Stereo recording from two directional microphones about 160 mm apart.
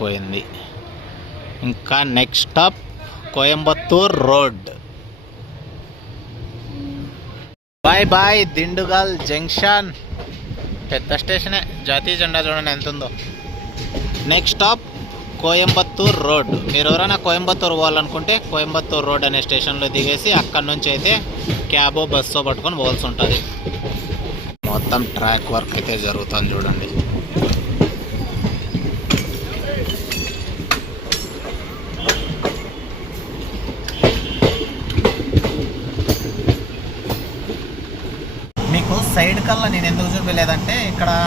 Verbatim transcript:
పోయింది. ఇంకా next stop Coimbatore road. Bye bye Dindigul junction. పెద్ద స్టేషనే, జాతీయ జెండా చూడండి ఎంత ఉందో. Next stop Coimbatore road. మీరు ఎవరైనా కోయంబత్తూర్ పోవాలనుకుంటే కోయంబత్తూర్ రోడ్ అనే స్టేషన్లో దిగేసి అక్కడ నుంచి అయితే క్యాబో బస్సో పట్టుకొని పోవాల్సి ఉంటుంది. మొత్తం ట్రాక్ వర్క్ అయితే జరుగుతుంది చూడండి. మీకు సైడ్ కల్లా నేను ఎందుకు చూపించలేదంటే ఇక్కడ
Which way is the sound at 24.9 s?
45° left (ahead or behind).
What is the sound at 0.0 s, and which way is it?
Speech, 40° left (ahead or behind).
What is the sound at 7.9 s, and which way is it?
Speech, 10° left (ahead or behind).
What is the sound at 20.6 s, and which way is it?
Speech, 50° left (ahead or behind).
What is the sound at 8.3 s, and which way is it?
Speech, 20° left (ahead or behind).